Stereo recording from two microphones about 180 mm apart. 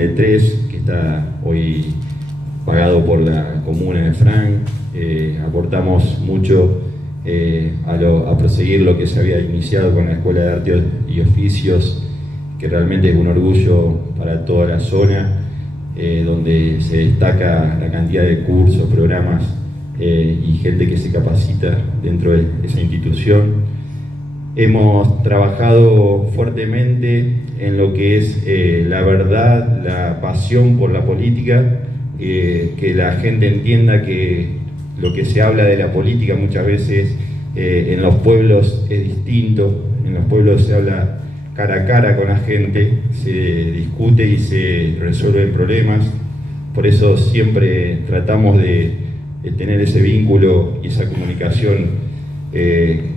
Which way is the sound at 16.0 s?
45° right (ahead or behind).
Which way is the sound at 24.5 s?
45° right (ahead or behind).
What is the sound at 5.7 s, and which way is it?
Speech, 45° right (ahead or behind).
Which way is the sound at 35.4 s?
45° right (ahead or behind).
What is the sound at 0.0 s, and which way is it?
Speech, 50° right (ahead or behind).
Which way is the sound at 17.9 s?
45° right (ahead or behind).